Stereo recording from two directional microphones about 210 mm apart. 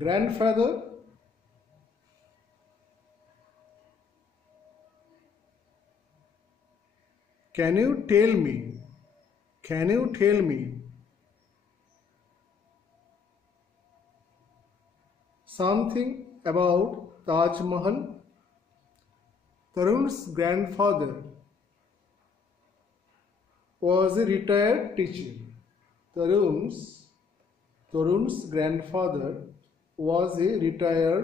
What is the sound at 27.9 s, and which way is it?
A man's voice, 25° right (ahead or behind).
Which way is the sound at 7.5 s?
15° right (ahead or behind).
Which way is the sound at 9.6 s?
15° right (ahead or behind).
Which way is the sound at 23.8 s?
25° right (ahead or behind).